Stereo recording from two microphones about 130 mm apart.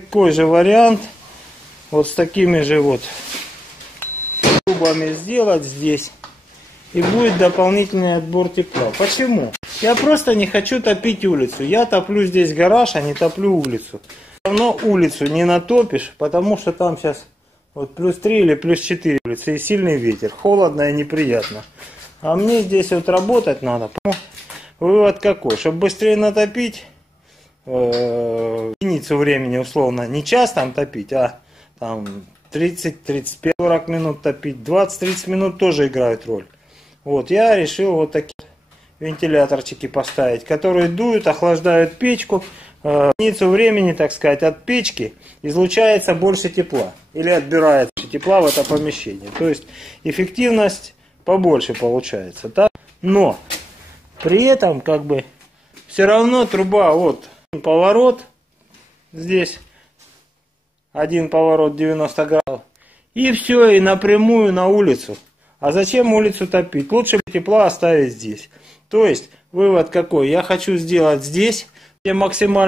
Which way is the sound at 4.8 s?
10° left (ahead or behind).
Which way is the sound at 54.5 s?
20° right (ahead or behind).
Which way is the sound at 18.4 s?
10° right (ahead or behind).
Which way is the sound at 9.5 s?
20° left (ahead or behind).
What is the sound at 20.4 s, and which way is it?
Speech, 35° right (ahead or behind).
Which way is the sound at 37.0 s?
5° right (ahead or behind).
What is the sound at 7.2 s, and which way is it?
Speech, 15° left (ahead or behind).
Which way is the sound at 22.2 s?
10° left (ahead or behind).